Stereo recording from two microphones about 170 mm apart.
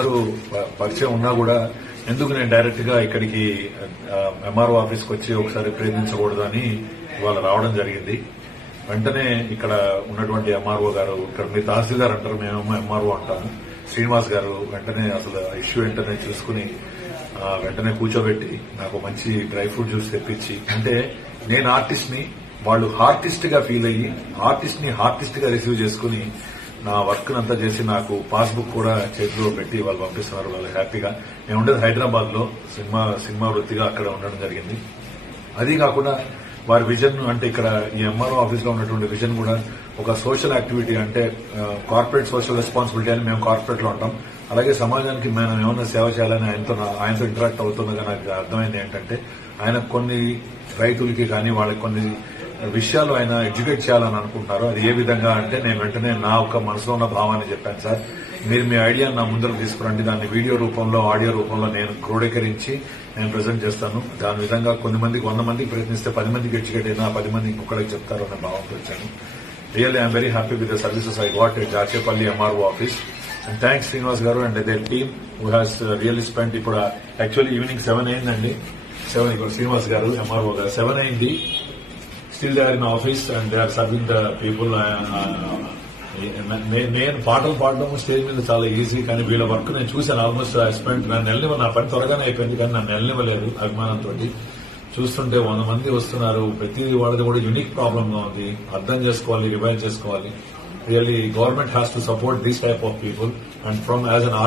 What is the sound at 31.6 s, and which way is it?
A man's voice, 10° right (ahead or behind).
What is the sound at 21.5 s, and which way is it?
A man's voice, 15° right (ahead or behind).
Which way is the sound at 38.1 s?
Centre (ahead or behind).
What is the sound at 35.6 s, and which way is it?
A man's voice, 15° right (ahead or behind).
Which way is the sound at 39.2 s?
15° right (ahead or behind).